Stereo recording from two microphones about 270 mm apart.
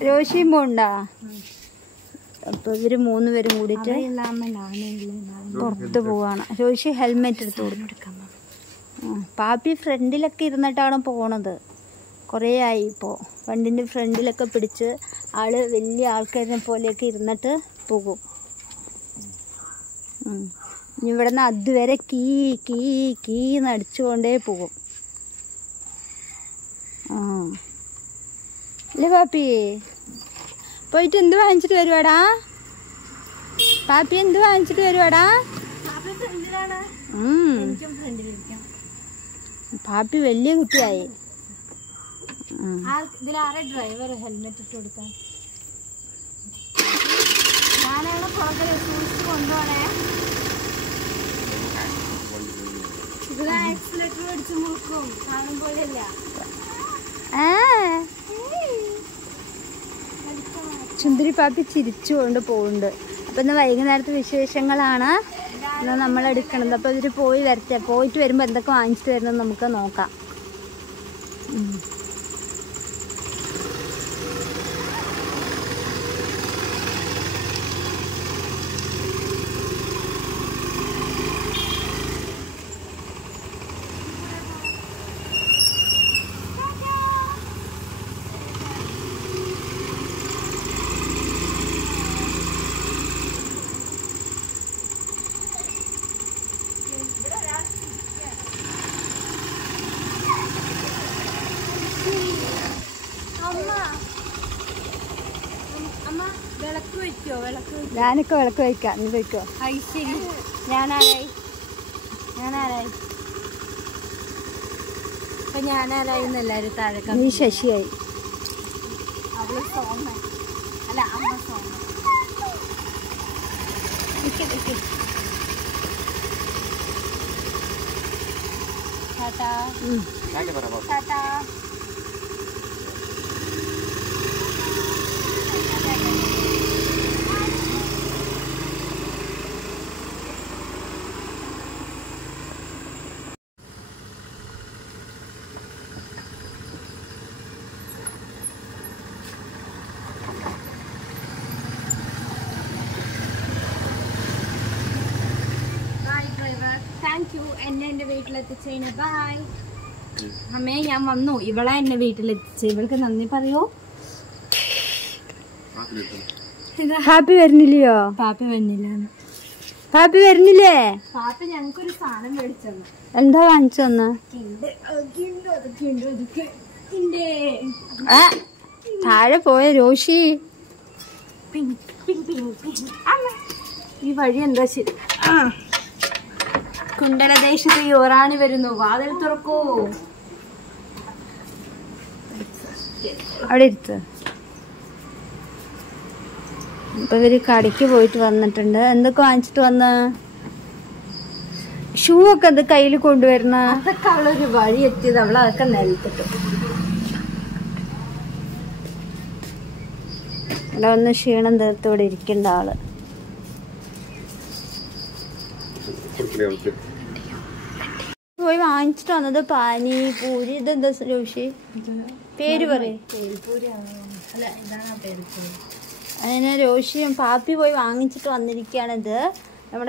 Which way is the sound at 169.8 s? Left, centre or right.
Centre.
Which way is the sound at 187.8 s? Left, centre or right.
Centre.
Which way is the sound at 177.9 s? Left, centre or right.
Centre.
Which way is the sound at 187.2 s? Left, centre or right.
Left.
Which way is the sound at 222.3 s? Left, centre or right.
Left.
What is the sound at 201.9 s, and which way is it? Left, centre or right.
Speech, centre.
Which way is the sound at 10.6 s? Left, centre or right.
Centre.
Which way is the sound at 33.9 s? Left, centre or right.
Centre.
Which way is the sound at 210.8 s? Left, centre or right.
Centre.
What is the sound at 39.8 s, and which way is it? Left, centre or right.
Cricket, centre.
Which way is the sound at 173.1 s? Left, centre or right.
Centre.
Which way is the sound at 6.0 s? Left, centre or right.
Centre.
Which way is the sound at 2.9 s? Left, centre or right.
Centre.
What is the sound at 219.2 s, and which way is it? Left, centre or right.
A woman's voice, left.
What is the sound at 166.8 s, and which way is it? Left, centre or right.
A woman's voice, centre.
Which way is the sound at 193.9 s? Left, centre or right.
Left.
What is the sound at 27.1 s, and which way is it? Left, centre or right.
Speech, left.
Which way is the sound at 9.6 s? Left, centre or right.
Left.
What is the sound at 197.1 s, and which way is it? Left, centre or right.
Speech, centre.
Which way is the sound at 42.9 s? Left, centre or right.
Centre.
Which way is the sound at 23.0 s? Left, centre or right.
Centre.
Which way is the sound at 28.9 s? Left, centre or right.
Centre.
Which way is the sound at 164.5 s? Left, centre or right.
Centre.